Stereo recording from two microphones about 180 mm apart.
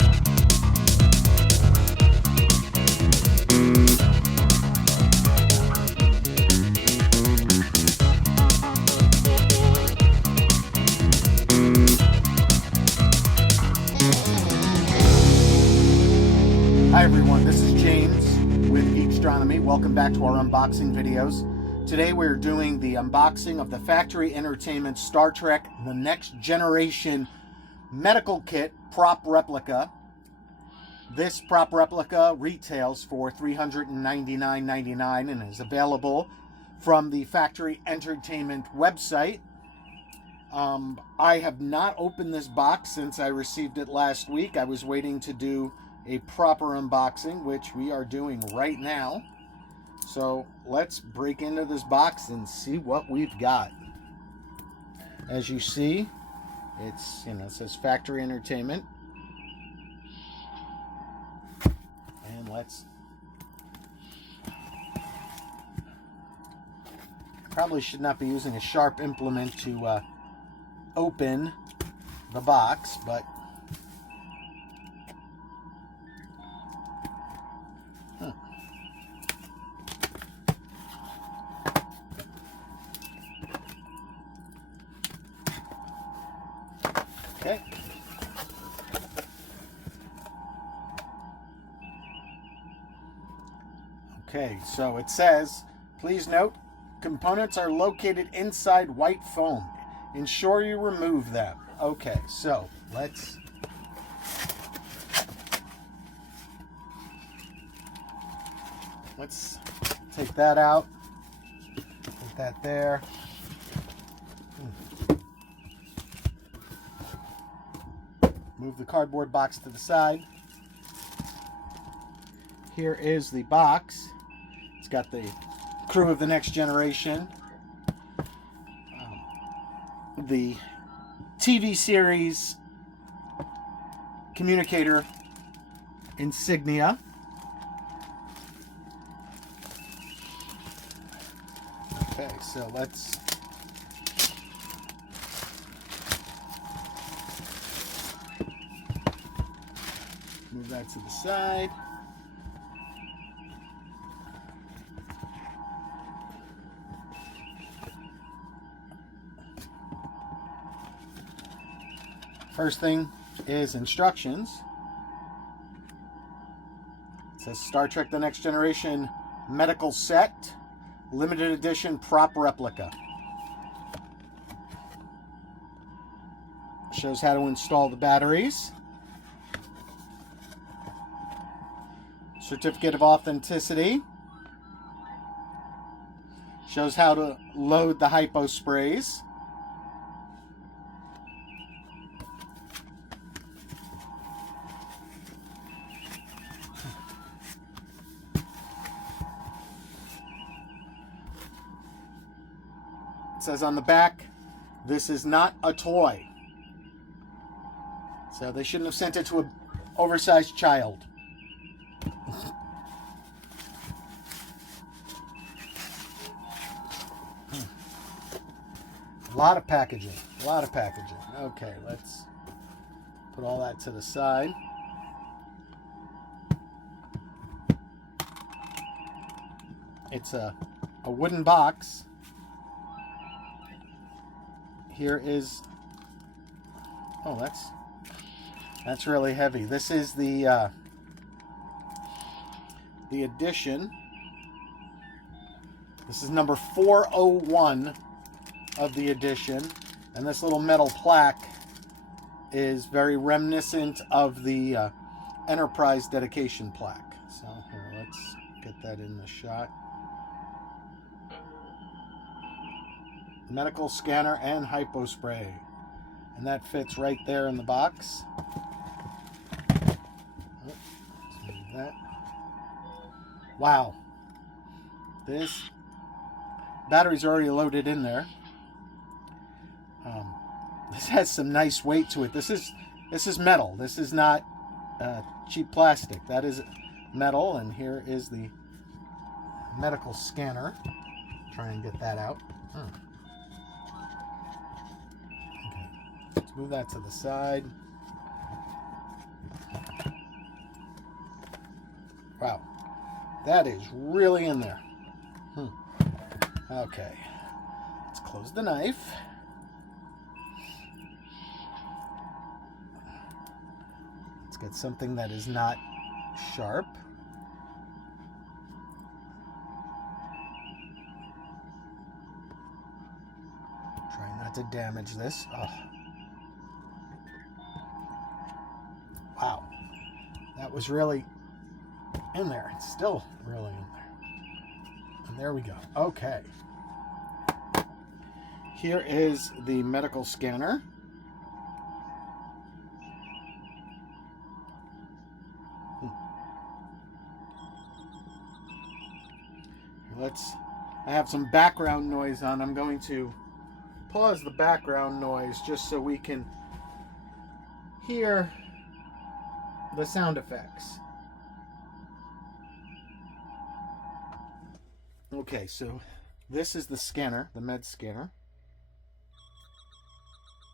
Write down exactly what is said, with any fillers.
Hi everyone, this is James with Geekstronomy. Welcome back to our unboxing videos. Today we're doing the unboxing of the Factory Entertainment Star Trek The Next Generation Medical Kit Prop Replica. This prop replica retails for three hundred ninety-nine ninety-nine and is available from the Factory Entertainment website. Um, I have not opened this box since I received it last week. I was waiting to do a proper unboxing, which we are doing right now. So let's break into this box and see what we've got. As you see, it's, you know, it says Factory Entertainment. And let's probably should not be using a sharp implement to uh, open the box, but huh. Okay. Okay, so it says, please note, components are located inside white foam. Ensure you remove them. Okay, so let's let's take that out. Put that there. Move the cardboard box to the side. Here is the box. It's got the crew of the Next Generation, um, the T V series communicator insignia, okay, so let's move that to the side. First thing is instructions. It says Star Trek The Next Generation Medical Set, Limited Edition Prop Replica. Shows how to install the batteries. Certificate of authenticity. Shows how to load the hypo sprays. It says on the back, this is not a toy. So they shouldn't have sent it to an oversized child. A lot of packaging. A lot of packaging. Okay, let's put all that to the side. It's a, a wooden box. Here is... Oh, that's... That's really heavy. This is the... Uh, the edition. This is number four oh one of the edition. And this little metal plaque is very reminiscent of the uh, Enterprise dedication plaque. So here, let's get that in the shot. Medical scanner and hypo spray. And that fits right there in the box. Oh, let's move that. Wow. This battery's already loaded in there. Um, this has some nice weight to it. This is this is metal. This is not uh, cheap plastic. That is metal. And here is the medical scanner. Try and get that out. Hmm. Okay. Let's move that to the side. Wow. That is really in there. Hmm. Okay. Let's close the knife. Let's get something that is not sharp. Try not to damage this. Oh. Wow. That was really in there. It's still really in there. And there we go. Okay. Here is the medical scanner. Let's, I have some background noise on. I'm going to pause the background noise just so we can hear the sound effects. Okay, so this is the scanner, the med scanner.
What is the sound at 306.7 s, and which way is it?
Speech, 25° left (ahead or behind).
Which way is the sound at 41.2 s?
35° left (ahead or behind).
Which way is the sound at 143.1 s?
Centre (ahead or behind).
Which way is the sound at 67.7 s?
30° left (ahead or behind).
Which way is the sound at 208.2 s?
35° left (ahead or behind).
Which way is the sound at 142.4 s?
Centre (ahead or behind).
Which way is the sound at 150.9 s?
35° left (ahead or behind).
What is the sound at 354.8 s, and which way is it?
Speech, 35° left (ahead or behind).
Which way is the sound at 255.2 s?
35° left (ahead or behind).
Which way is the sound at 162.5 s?
25° left (ahead or behind).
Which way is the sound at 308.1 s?
30° left (ahead or behind).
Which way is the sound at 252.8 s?
35° left (ahead or behind).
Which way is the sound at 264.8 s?
35° left (ahead or behind).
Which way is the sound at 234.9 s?
30° left (ahead or behind).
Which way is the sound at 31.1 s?
25° left (ahead or behind).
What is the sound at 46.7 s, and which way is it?
Speech, 35° left (ahead or behind).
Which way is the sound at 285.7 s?
30° left (ahead or behind).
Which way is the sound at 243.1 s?
35° left (ahead or behind).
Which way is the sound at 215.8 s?
Centre (ahead or behind).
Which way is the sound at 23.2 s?
30° left (ahead or behind).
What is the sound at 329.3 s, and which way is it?
Music, 25° left (ahead or behind).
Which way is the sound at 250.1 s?
30° left (ahead or behind).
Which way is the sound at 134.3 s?
30° left (ahead or behind).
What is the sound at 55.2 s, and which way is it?
Speech, 25° left (ahead or behind).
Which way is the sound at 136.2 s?
25° left (ahead or behind).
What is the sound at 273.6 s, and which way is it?
Speech, 30° left (ahead or behind).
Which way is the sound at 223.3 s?
25° left (ahead or behind).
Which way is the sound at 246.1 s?
35° left (ahead or behind).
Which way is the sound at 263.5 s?
35° left (ahead or behind).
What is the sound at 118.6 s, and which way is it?
Speech, 25° left (ahead or behind).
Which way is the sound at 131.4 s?
30° left (ahead or behind).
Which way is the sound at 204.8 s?
35° left (ahead or behind).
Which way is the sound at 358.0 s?
30° left (ahead or behind).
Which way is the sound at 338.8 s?
35° left (ahead or behind).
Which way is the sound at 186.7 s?
30° left (ahead or behind).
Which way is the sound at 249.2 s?
10° left (ahead or behind).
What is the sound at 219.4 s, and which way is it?
Speech, 25° left (ahead or behind).